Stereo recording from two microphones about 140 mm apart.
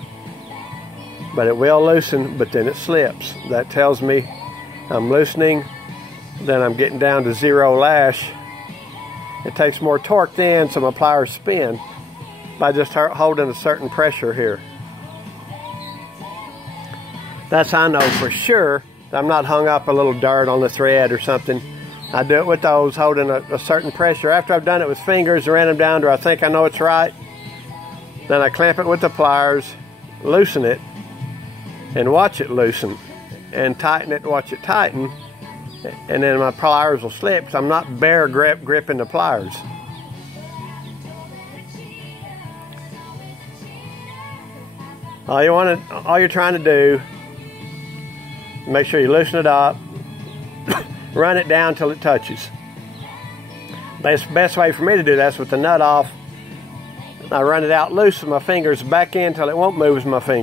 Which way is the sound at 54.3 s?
25° right (ahead or behind).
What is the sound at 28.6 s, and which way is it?
Speech, 25° right (ahead or behind).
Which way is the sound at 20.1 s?
35° right (ahead or behind).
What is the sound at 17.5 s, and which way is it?
Speech, 10° right (ahead or behind).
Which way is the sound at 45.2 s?
20° right (ahead or behind).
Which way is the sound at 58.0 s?
25° right (ahead or behind).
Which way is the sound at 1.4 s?
25° right (ahead or behind).